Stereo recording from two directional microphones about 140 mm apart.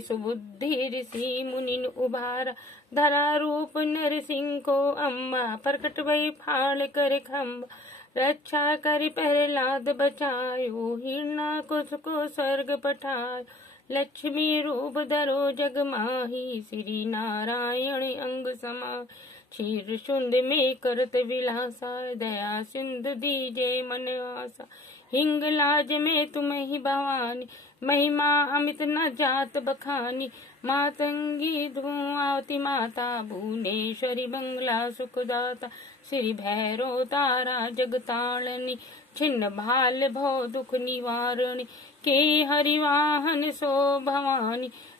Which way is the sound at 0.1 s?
25° left (ahead or behind).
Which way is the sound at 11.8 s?
15° left (ahead or behind).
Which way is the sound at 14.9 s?
20° left (ahead or behind).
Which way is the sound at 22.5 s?
20° left (ahead or behind).